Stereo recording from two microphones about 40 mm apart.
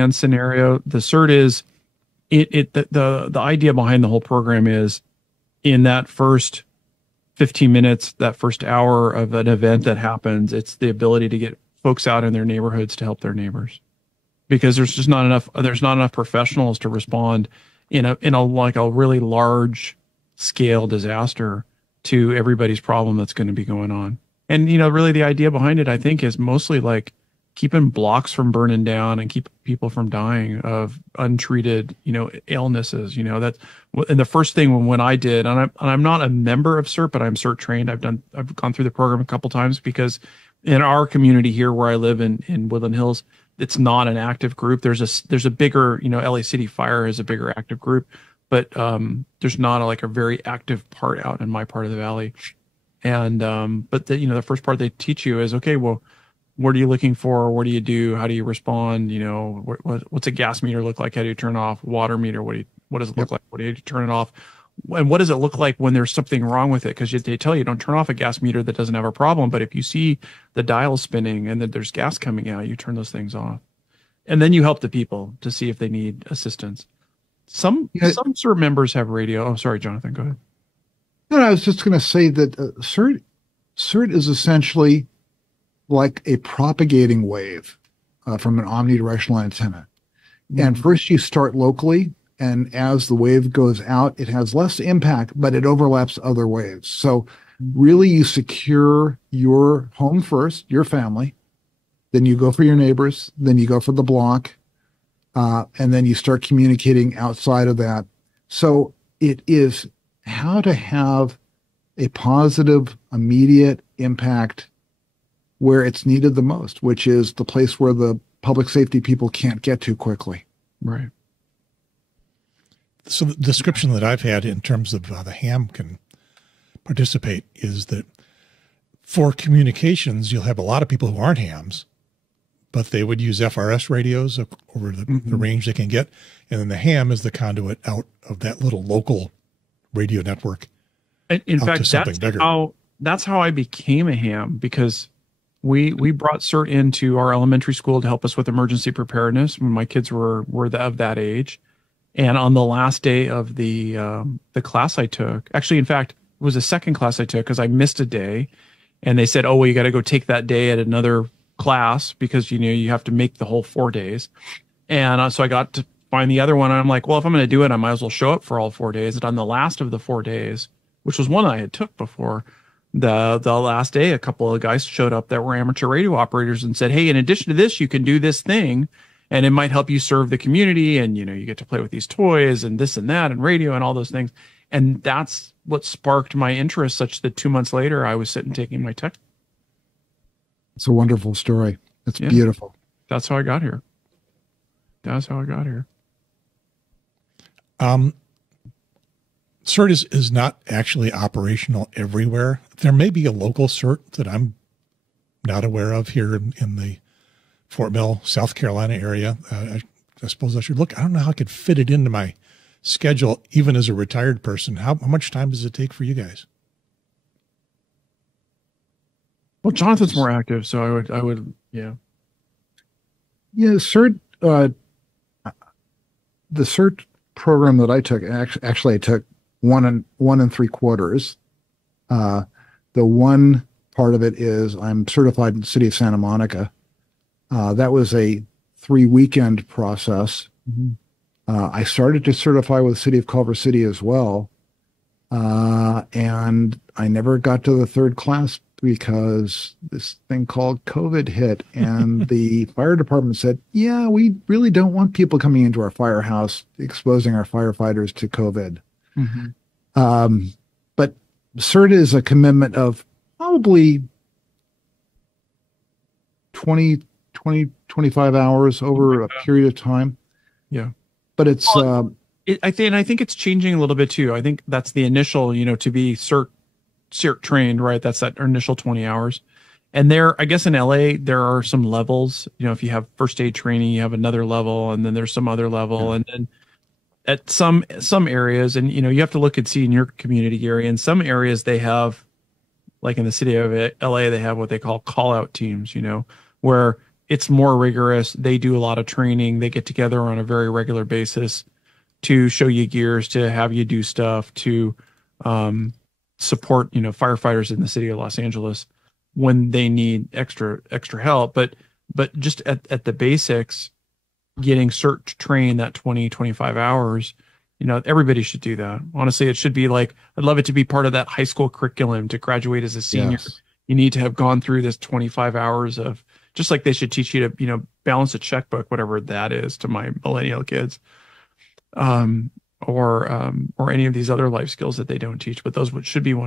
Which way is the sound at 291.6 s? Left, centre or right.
Centre.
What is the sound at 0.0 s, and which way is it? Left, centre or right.
Speech, centre.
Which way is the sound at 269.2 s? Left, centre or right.
Centre.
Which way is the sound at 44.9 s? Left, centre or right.
Centre.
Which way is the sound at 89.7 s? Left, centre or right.
Centre.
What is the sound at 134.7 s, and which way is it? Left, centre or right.
Speech, centre.